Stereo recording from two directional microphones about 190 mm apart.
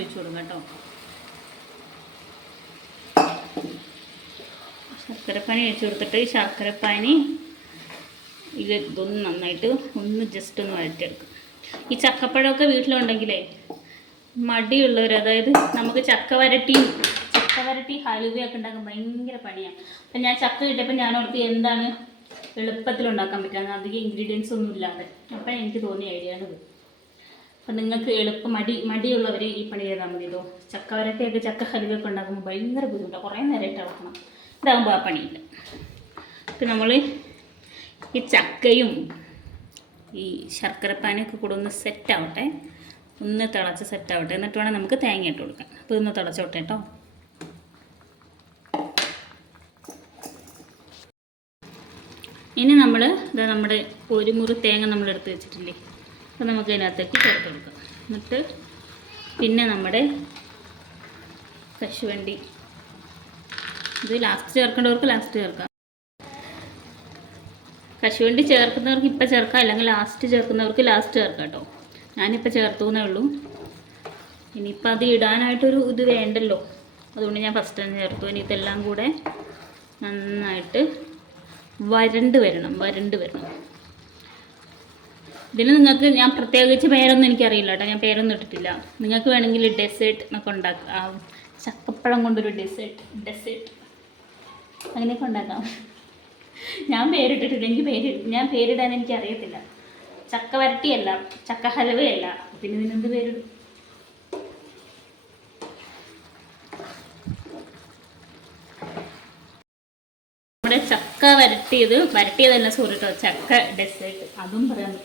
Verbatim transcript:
വെച്ച് കൊടുക്കാം കേട്ടോ. ശർക്കരപ്പാനി വെച്ച് കൊടുത്തിട്ട് ഈ ശർക്കരപ്പാനി ഇത് ഇതൊന്ന് നന്നായിട്ട് ഒന്ന് ജസ്റ്റ് ഒന്ന് വഴറ്റിയെടുക്കും. ഈ ചക്കപ്പഴമൊക്കെ വീട്ടിലുണ്ടെങ്കിലേ മടിയുള്ളവർ, അതായത് നമുക്ക് ചക്ക വരട്ടി ചക്ക വരട്ടി ഹലുവയൊക്കെ ഉണ്ടാക്കാൻ ഭയങ്കര പണിയാണ്. അപ്പം ഞാൻ ചക്ക കിട്ടിയപ്പോൾ ഞാനോർക്ക് എന്താണ് എളുപ്പത്തിലുണ്ടാക്കാൻ പറ്റുക, അധികം ഇൻഗ്രീഡിയൻസ് ഒന്നും ഇല്ലാതെ. അപ്പം എനിക്ക് തോന്നിയ ഐഡിയ ആണിത്. അപ്പം നിങ്ങൾക്ക് എളുപ്പം മടി മടിയുള്ളവർ ഈ പണി ചെയ്താൽ മതി. ഇതോ ചക്ക വരട്ടിയൊക്കെ ചക്ക ഹലുവയൊക്കെ ഉണ്ടാക്കുമ്പോൾ ഭയങ്കര ബുദ്ധിമുട്ടാണ്, കുറേ നേരമായിട്ട് ഇളക്കണം. ഇതാകുമ്പോൾ ആ പണിയില്ല. അപ്പം നമ്മൾ ഈ ചക്കയും ഈ ശർക്കരപ്പാനൊക്കെ കൂടെ ഒന്ന് സെറ്റാവട്ടെ, ഒന്ന് തിളച്ച് സെറ്റാവട്ടെ, എന്നിട്ട് വേണം നമുക്ക് തേങ്ങ ഇട്ട് കൊടുക്കാൻ. അപ്പോൾ ഇതൊന്ന് തിളച്ചോട്ടെ കേട്ടോ. ഇനി നമ്മൾ ഇതാ നമ്മുടെ ഒരു മുറി തേങ്ങ നമ്മൾ എടുത്ത് വെച്ചിട്ടില്ലേ, അപ്പോൾ നമുക്ക് അതിനകത്തേക്ക് ചേർത്ത് കൊടുക്കാം. എന്നിട്ട് പിന്നെ നമ്മുടെ കശുവണ്ടി, ഇത് ലാസ്റ്റ് ചേർക്കേണ്ടവർക്ക് ലാസ്റ്റ് ചേർക്കാം. കശുവണ്ടി ചേർക്കുന്നവർക്ക് ഇപ്പം ചേർക്കാം, അല്ലെങ്കിൽ ലാസ്റ്റ് ചേർക്കുന്നവർക്ക് ലാസ്റ്റ് ചേർക്കാം കേട്ടോ. ഞാനിപ്പോൾ ചേർത്തു എന്നേ ഉള്ളൂ. ഇനിയിപ്പോൾ അത് ഇടാനായിട്ടൊരു ഇത് വേണ്ടല്ലോ, അതുകൊണ്ട് ഞാൻ ഫസ്റ്റ് തന്നെ ചേർത്തു. ഇനി ഇതെല്ലാം കൂടെ നന്നായിട്ട് വരണ്ട് വരണം വരണ്ട് വരണം ഇതിന് നിങ്ങൾക്ക് ഞാൻ പ്രത്യേകിച്ച് പേരൊന്നും എനിക്കറിയില്ല കേട്ടോ, ഞാൻ പേരൊന്നും ഇട്ടിട്ടില്ല. നിങ്ങൾക്ക് വേണമെങ്കിൽ ഡെസേർട്ട് എന്നൊക്കെ ഉണ്ടാക്കാം, ചക്കപ്പഴം കൊണ്ടൊരു ഡെസേർട്ട് ഡെസേർട്ട് അങ്ങനെയൊക്കെ ഉണ്ടാക്കാം. ഞാൻ പേരിട്ടിട്ടില്ല, എനിക്ക് പേര് ഞാൻ പേരിടാൻ എനിക്ക് അറിയത്തില്ല. ചക്ക വരട്ടിയല്ല, ചക്ക ഹലുവയല്ല, പിന്നെ ഇതിനെന്ത് പേരിടും? നമ്മുടെ ചക്ക വരട്ടിയത് വരട്ടിയതല്ല സോറി കേട്ടോ, ചക്ക ഡെസേർട്ട് അതും പറയാൻ പറ്റും.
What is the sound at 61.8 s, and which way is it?
A woman's voice, 45° right (ahead or behind).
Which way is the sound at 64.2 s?
50° right (ahead or behind).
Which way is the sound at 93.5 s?
Centre (ahead or behind).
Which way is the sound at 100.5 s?
Centre (ahead or behind).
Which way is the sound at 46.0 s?
45° right (ahead or behind).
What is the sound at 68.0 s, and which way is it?
A woman's voice, 50° right (ahead or behind).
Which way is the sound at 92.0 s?
10° right (ahead or behind).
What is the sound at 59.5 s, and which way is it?
A woman's voice, 45° right (ahead or behind).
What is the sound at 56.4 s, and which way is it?
A woman's voice, 65° right (ahead or behind).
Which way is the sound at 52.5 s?
55° right (ahead or behind).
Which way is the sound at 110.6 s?
50° right (ahead or behind).